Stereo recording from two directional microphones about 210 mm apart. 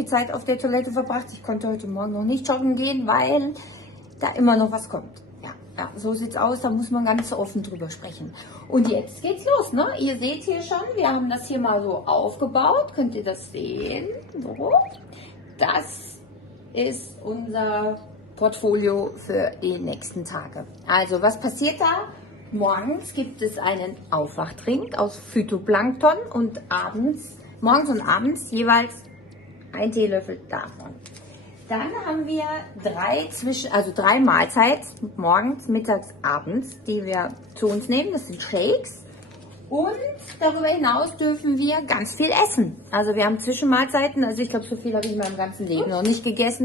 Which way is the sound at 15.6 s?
30° left (ahead or behind).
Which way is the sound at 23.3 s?
20° left (ahead or behind).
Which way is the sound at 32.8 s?
15° left (ahead or behind).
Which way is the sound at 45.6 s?
20° left (ahead or behind).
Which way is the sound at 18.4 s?
25° left (ahead or behind).